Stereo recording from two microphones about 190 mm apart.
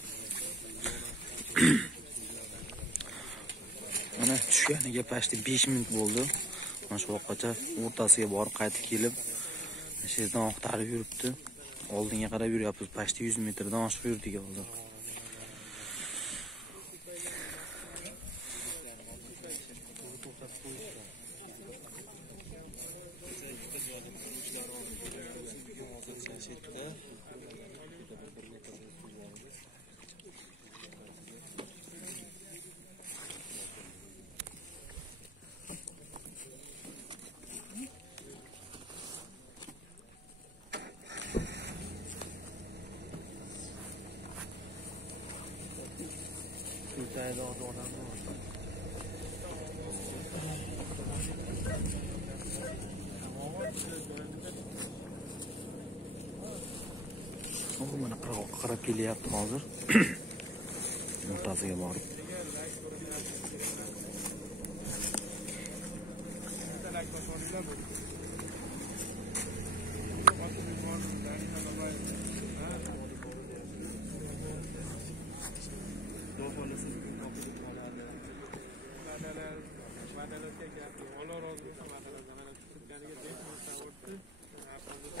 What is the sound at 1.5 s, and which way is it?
Speech, centre (ahead or behind).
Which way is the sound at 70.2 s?
50° right (ahead or behind).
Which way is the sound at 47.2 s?
45° right (ahead or behind).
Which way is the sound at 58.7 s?
Centre (ahead or behind).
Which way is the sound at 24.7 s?
65° left (ahead or behind).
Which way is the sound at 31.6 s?
25° right (ahead or behind).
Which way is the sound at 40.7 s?
65° right (ahead or behind).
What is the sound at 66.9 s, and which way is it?
Vehicle, 65° right (ahead or behind).